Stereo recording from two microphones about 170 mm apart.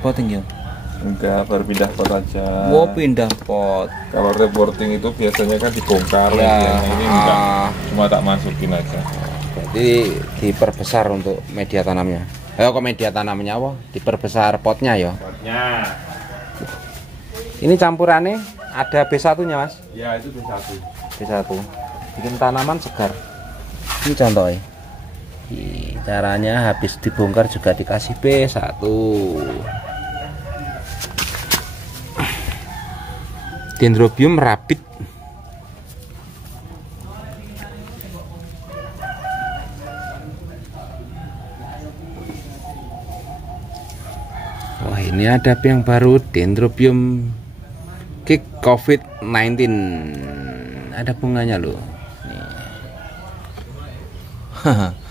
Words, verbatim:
Reporting ya? Enggak, baru pindah pot aja. Mau pindah pot. Kalau reporting itu biasanya kan dibongkar ya. Ini enggak, uh, cuma tak masukin aja. Berarti diperbesar untuk media tanamnya. Eh kok media tanamnya apa? Diperbesar potnya ya? Potnya. Ini campurannya ada B satu nya mas? Ya itu B satu. B satu. Bikin tanaman segar. Ini contohnya. Caranya habis dibongkar juga dikasih B satu. Dendrobium rapid. Wah, ini ada yang baru, Dendrobium kick covid sembilan belas. Ada bunganya loh. Nih.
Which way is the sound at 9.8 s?
Centre (ahead or behind).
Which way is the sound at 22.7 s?
20° left (ahead or behind).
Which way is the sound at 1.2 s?
35° left (ahead or behind).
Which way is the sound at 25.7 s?
10° left (ahead or behind).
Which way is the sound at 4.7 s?
35° left (ahead or behind).